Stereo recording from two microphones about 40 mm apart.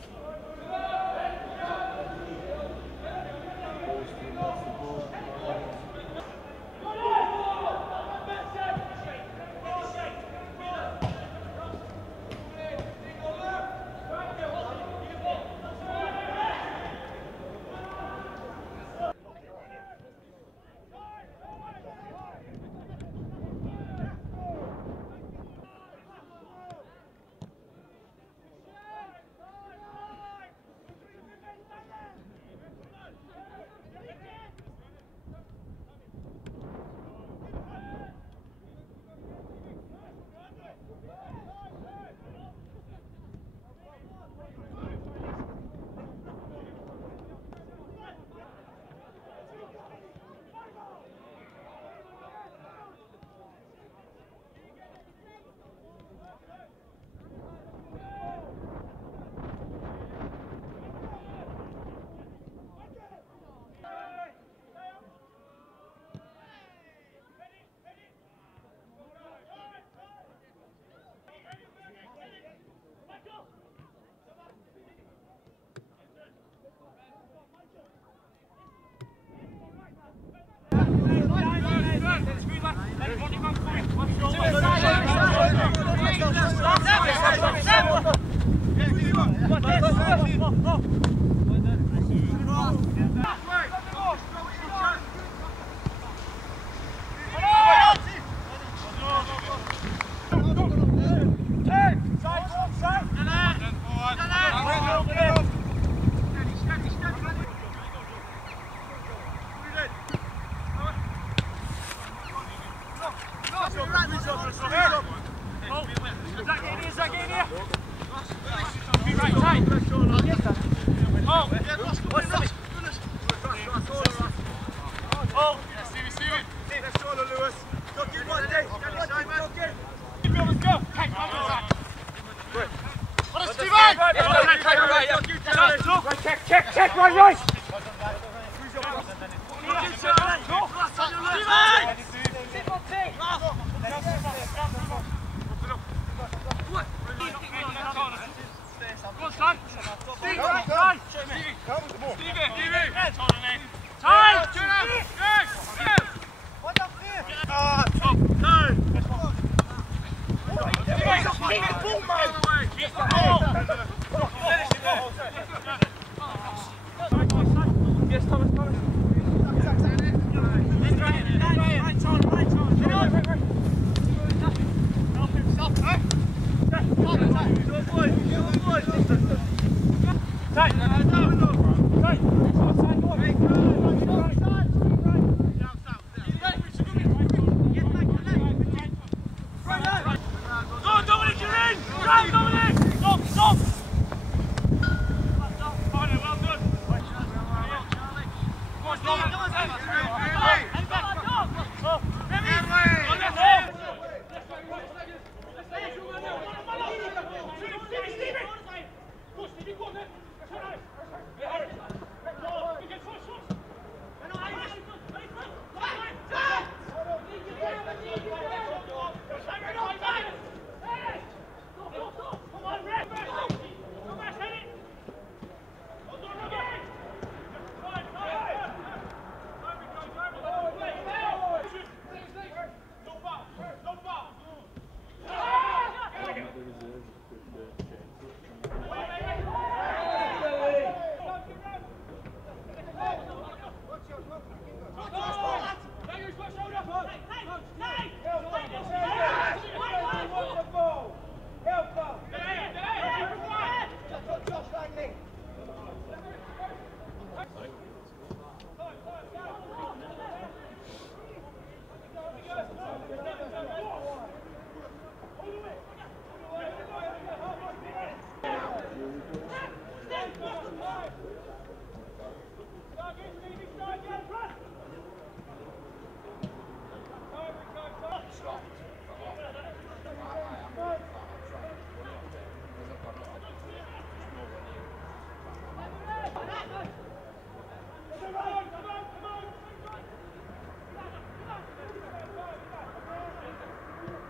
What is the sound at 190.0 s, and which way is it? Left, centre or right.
Boat, centre.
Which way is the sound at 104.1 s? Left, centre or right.
Right.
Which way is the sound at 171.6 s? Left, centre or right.
Centre.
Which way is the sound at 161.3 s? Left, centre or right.
Left.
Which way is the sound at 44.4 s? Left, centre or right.
Centre.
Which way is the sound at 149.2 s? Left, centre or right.
Right.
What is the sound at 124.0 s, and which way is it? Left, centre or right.
Basketball bounce, centre.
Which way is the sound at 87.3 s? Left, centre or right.
Right.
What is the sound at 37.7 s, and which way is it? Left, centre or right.
Honk, centre.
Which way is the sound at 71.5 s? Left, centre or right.
Centre.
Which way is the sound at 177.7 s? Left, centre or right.
Centre.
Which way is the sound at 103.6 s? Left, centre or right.
Centre.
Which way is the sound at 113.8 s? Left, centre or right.
Right.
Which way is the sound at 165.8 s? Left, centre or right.
Centre.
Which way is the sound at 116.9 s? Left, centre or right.
Right.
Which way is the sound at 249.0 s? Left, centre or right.
Centre.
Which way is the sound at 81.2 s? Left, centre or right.
Right.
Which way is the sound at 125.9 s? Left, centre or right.
Centre.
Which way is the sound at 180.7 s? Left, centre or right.
Centre.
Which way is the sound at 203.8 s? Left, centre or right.
Centre.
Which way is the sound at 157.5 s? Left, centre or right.
Left.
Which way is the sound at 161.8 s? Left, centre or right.
Left.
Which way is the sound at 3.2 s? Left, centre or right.
Centre.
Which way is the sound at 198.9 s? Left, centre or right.
Centre.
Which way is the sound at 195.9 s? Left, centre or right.
Left.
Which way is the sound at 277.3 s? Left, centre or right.
Centre.